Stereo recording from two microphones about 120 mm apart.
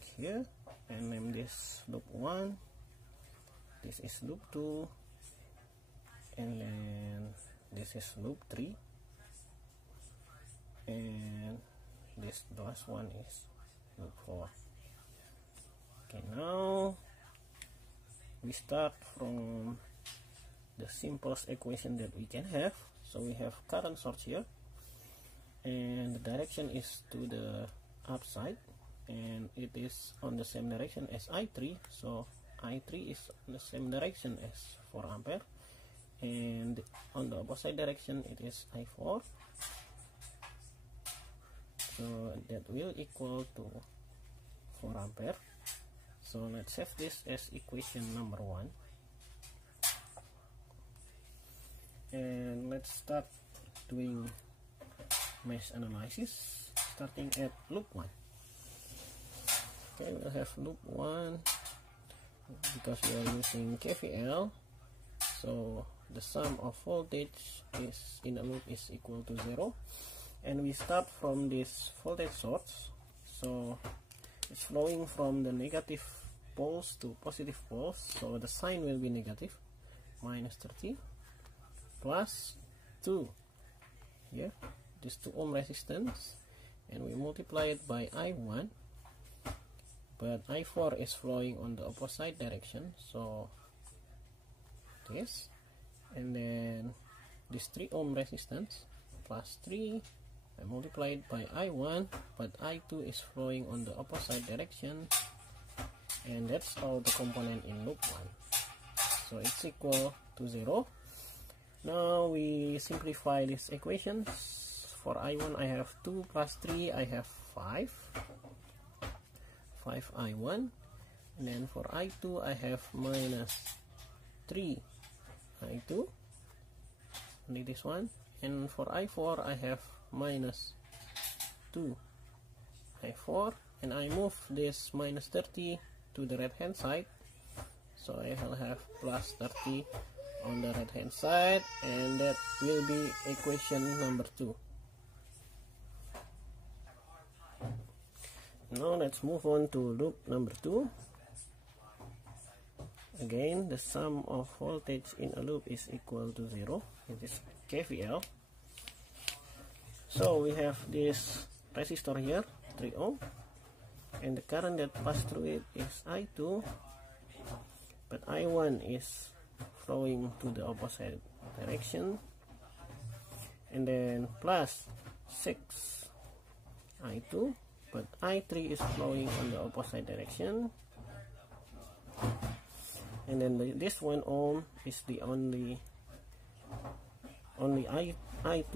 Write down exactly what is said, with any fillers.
here and name this loop one, this is loop two, and then this is loop three, and this last one is loop four. Okay, now we start from the simplest equation that we can have. So we have current source here, and the direction is to the upside, and it is on the same direction as I three, so I three is on the same direction as four ampere, and on the opposite direction it is I four, so that will equal to four ampere. So let's save this as equation number one, and let's start doing mesh analysis starting at loop one. Okay, we'll have loop one because we are using K V L, so the sum of voltage is in the loop is equal to zero, and we start from this voltage source, so it's flowing from the negative poles to positive poles, so the sign will be negative, minus thirty plus two here, this two ohm resistance, and we multiply it by I one, but I four is flowing on the opposite direction, so this, and then this three ohm resistance plus three, I multiply it by I one, but I two is flowing on the opposite direction, and that's all the component in loop one, so it's equal to zero. Now we simplify these equations. For I one I have two plus three, I have five, five I one, and then for I two I have minus three I two, only this one, and for I four I have minus two I four, and I move this minus thirty to the right hand side, so I will have plus thirty on the right hand side, and that will be equation number two. Now let's move on to loop number two. Again, the sum of voltage in a loop is equal to zero. It is K V L. So we have this resistor here, three ohm, and the current that passes through it is I two, but I one is flowing to the opposite direction, and then plus six I two, but I three is flowing on the opposite direction, and then the, this one ohm is the only only I I2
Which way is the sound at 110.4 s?
35° right (ahead or behind).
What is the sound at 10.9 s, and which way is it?
Speech, 30° right (ahead or behind).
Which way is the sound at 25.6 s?
30° right (ahead or behind).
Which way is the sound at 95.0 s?
40° right (ahead or behind).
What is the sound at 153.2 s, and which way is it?
Speech, 20° right (ahead or behind).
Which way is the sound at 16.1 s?
15° right (ahead or behind).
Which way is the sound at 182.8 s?
20° right (ahead or behind).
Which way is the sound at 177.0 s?
15° right (ahead or behind).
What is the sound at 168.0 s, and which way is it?
Speech, 15° right (ahead or behind).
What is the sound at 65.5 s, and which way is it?
Speech, 40° right (ahead or behind).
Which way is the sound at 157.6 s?
10° right (ahead or behind).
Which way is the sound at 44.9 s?
30° right (ahead or behind).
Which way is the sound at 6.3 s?
30° right (ahead or behind).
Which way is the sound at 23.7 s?
30° right (ahead or behind).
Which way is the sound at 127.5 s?
30° right (ahead or behind).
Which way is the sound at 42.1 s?
30° right (ahead or behind).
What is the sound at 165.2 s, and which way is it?
Speech, 15° right (ahead or behind).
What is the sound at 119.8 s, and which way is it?
Speech, 30° right (ahead or behind).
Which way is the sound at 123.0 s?
20° right (ahead or behind).